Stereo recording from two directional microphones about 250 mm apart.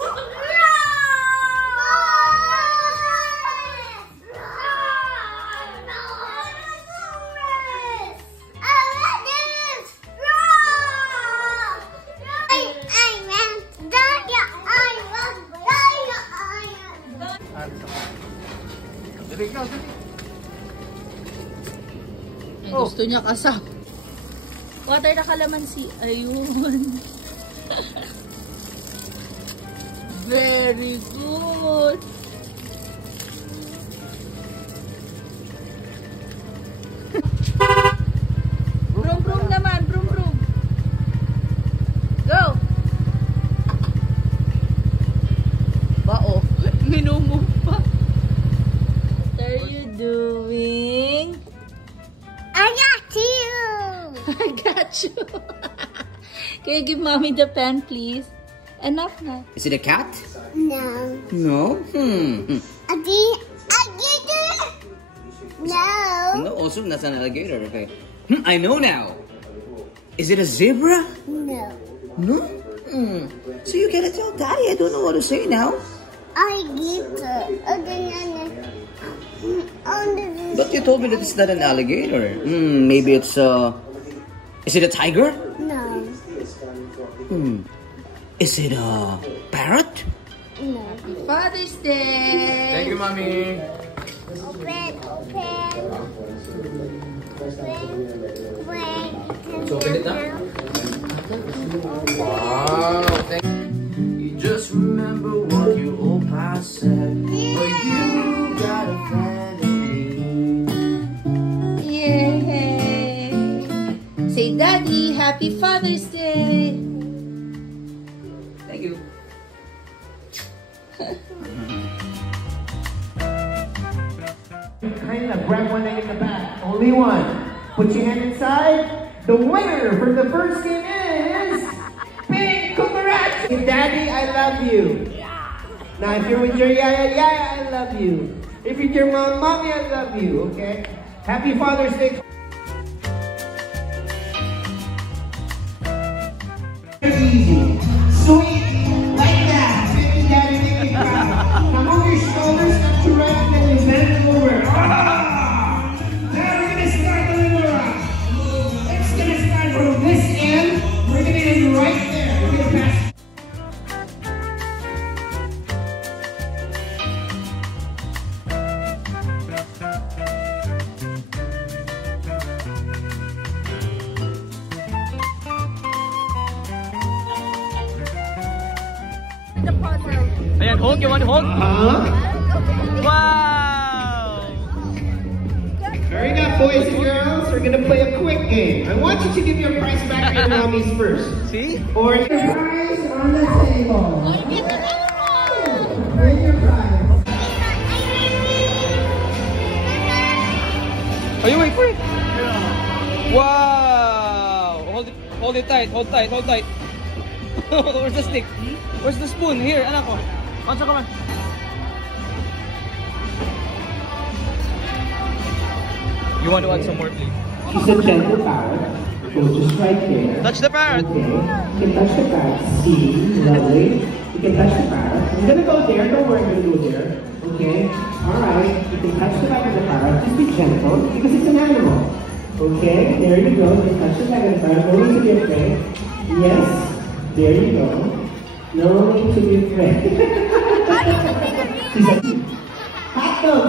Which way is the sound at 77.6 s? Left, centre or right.
Centre.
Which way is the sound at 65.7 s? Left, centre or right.
Centre.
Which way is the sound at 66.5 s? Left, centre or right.
Left.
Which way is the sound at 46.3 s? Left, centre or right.
Centre.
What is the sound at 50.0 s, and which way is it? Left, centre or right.
Music, centre.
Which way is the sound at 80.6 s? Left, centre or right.
Left.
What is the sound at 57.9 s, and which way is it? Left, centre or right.
Speech, centre.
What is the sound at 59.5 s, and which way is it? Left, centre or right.
Speech, left.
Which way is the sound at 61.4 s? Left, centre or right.
Left.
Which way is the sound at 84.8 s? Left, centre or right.
Left.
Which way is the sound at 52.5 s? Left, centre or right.
Centre.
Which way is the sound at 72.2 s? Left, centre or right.
Left.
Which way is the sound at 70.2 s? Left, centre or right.
Left.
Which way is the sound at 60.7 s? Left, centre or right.
Centre.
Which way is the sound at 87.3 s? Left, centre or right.
Left.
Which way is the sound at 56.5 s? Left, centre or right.
Centre.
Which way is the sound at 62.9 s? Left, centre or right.
Centre.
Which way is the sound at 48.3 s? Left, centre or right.
Centre.